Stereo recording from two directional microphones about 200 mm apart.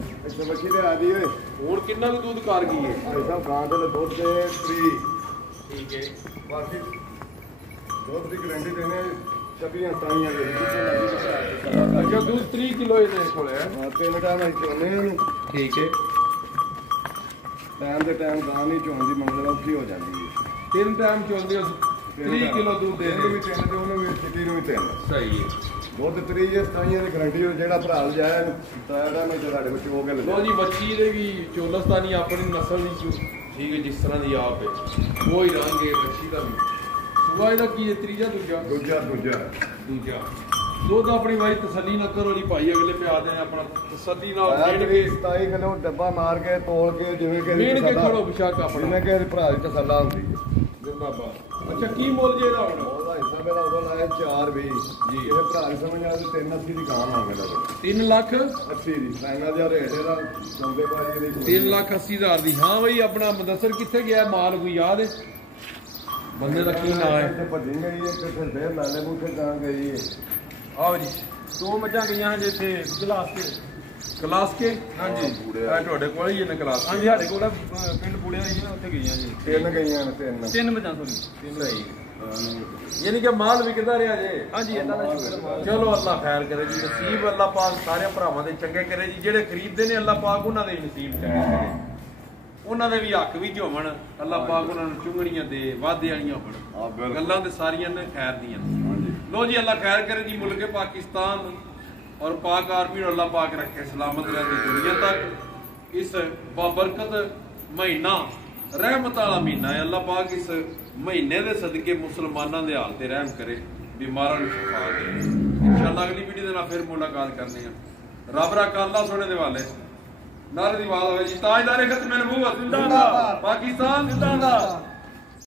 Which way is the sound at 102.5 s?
5° right (ahead or behind).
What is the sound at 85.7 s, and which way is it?
A man's voice, 15° right (ahead or behind).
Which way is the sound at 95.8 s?
Centre (ahead or behind).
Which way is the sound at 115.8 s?
5° left (ahead or behind).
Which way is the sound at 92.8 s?
5° right (ahead or behind).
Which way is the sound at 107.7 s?
Centre (ahead or behind).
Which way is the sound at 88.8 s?
15° right (ahead or behind).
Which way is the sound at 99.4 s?
Centre (ahead or behind).